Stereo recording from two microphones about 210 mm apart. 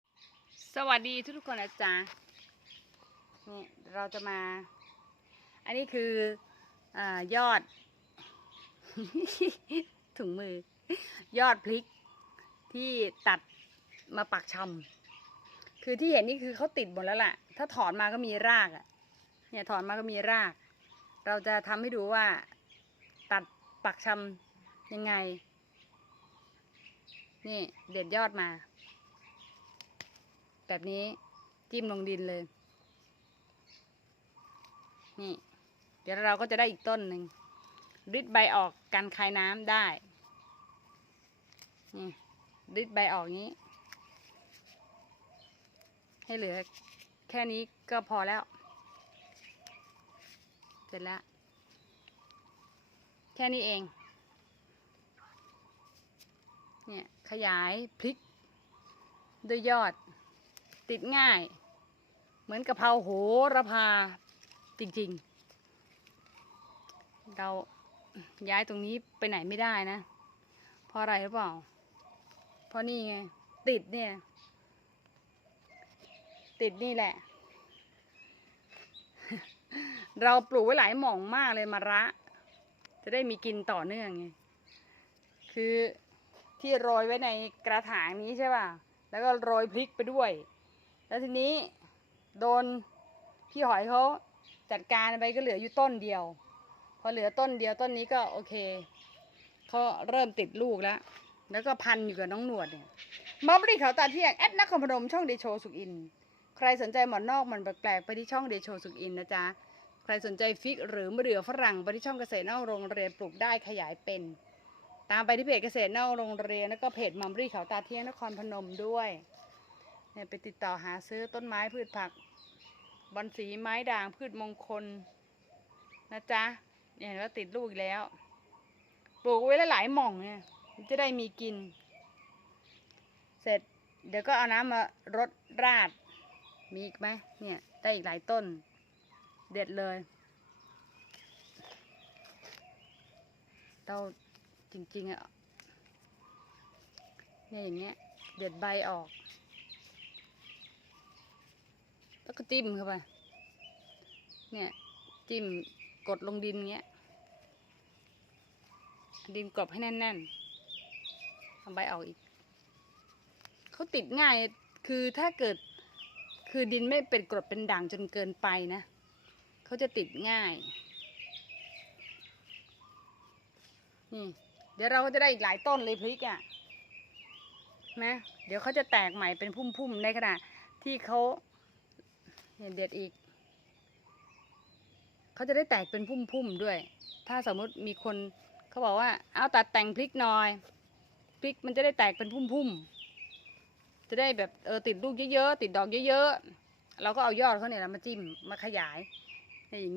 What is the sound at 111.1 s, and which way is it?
A woman's voice, 20° left (ahead or behind).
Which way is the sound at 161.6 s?
20° left (ahead or behind).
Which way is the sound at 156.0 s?
20° left (ahead or behind).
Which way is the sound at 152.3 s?
20° left (ahead or behind).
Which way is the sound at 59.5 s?
15° left (ahead or behind).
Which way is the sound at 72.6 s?
15° left (ahead or behind).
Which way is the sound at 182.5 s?
15° left (ahead or behind).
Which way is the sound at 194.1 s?
15° left (ahead or behind).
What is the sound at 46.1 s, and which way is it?
Speech, 15° left (ahead or behind).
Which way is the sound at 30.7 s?
15° left (ahead or behind).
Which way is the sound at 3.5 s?
10° left (ahead or behind).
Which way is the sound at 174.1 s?
15° left (ahead or behind).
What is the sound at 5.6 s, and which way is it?
Speech, 10° left (ahead or behind).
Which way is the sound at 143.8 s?
15° left (ahead or behind).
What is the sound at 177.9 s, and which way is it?
Speech, 10° left (ahead or behind).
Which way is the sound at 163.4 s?
15° left (ahead or behind).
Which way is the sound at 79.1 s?
15° left (ahead or behind).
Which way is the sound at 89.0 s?
10° left (ahead or behind).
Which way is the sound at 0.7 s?
Centre (ahead or behind).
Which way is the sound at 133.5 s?
15° left (ahead or behind).